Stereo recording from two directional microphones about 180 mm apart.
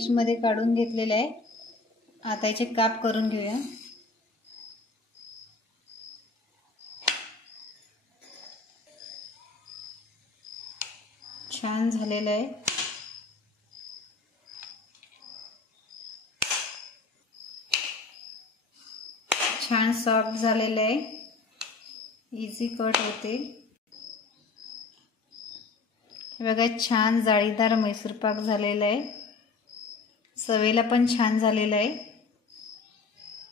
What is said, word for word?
मध्ये काढून घेतलेले आहे। आता याचे काप करून घेऊया। छान झालेलं आहे। छान सॉफ्ट झालेलं आहे, इझी कट होते। बघा छान जाळीदार मैसूर पाक झालेला आहे, चवेला पण छान झालेला आहे।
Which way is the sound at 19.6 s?
30° left (ahead or behind).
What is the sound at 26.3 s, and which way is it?
A woman's voice, 20° left (ahead or behind).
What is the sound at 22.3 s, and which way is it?
A woman's voice, 30° left (ahead or behind).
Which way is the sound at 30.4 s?
30° left (ahead or behind).